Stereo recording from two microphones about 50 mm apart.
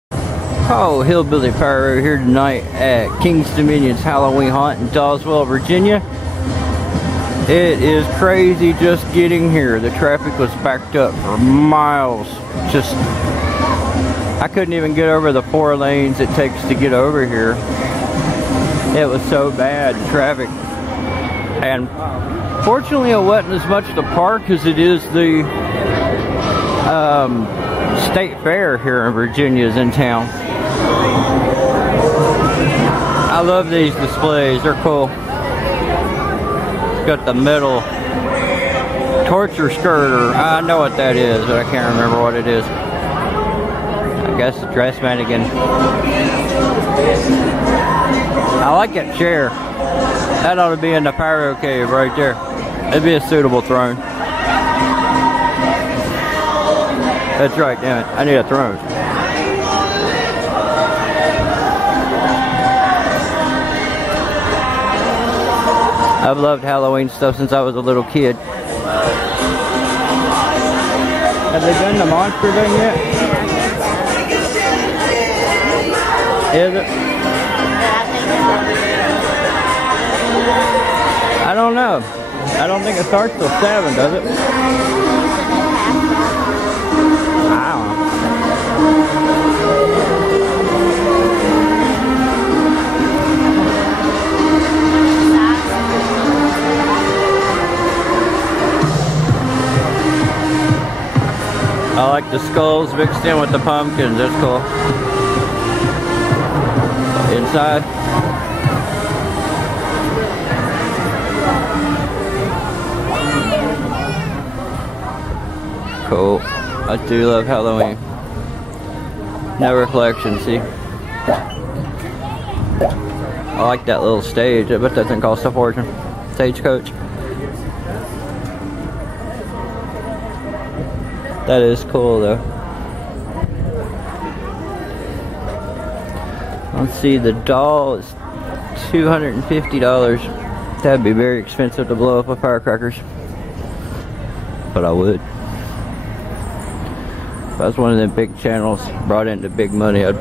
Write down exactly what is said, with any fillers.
Oh, Hillbilly Pyro here tonight at King's Dominion's Halloween Haunt in Dawesville, Virginia. It is crazy just getting here. The traffic was backed up for miles. Just, I couldn't even get over the four lanes it takes to get over here. It was so bad, the traffic. And fortunately it wasn't as much the park as it is the um, state fair here in Virginia is in town. I love these displays, they're cool. It's got the metal torture skirter. I know what that is, but I can't remember what it is. I guess the dress mannequin. I like that chair. That ought to be in the Pyro Cave right there. It'd be a suitable throne. That's right, damn it. I need a throne. I've loved Halloween stuff since I was a little kid. Have they done the monster thing yet? Is it? I don't know. I don't think it starts till seven, does it? I don't know. I like the skulls mixed in with the pumpkins. That's cool. Inside. Cool. I do love Halloween. No reflection, see? I like that little stage. I bet that thing costs a fortune. Stagecoach. That is cool though. Let's see, the doll is two hundred fifty dollars. That'd be very expensive to blow up with firecrackers. But I would. If I was one of them big channels brought into big money, I'd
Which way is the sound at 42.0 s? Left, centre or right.
Left.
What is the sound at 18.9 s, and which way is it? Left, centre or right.
Speech, left.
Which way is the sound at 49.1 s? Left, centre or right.
Centre.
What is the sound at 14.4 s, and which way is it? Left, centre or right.
Speech, centre.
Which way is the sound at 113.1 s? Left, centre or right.
Centre.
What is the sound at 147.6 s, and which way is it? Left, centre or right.
Speech, left.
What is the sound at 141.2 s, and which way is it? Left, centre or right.
Speech, left.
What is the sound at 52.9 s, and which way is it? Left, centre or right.
Speech, centre.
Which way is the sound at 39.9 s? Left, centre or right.
Left.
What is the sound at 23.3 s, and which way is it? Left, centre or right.
Speech, left.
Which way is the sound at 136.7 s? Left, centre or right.
Left.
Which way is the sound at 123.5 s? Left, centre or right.
Centre.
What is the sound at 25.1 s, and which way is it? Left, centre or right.
Speech, left.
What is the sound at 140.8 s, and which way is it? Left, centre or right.
Speech, left.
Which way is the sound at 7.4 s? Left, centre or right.
Centre.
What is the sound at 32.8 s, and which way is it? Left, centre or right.
Speech, centre.